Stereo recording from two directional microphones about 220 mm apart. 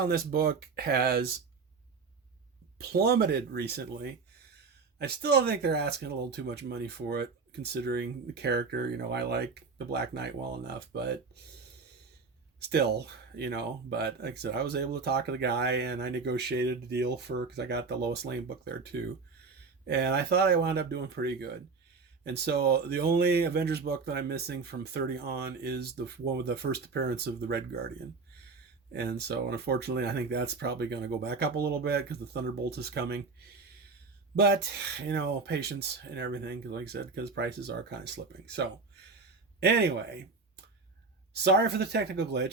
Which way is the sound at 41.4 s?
50° right (ahead or behind).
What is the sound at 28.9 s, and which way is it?
Speech, 50° right (ahead or behind).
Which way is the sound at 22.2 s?
50° right (ahead or behind).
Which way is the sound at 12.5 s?
50° right (ahead or behind).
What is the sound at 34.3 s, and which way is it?
Speech, 50° right (ahead or behind).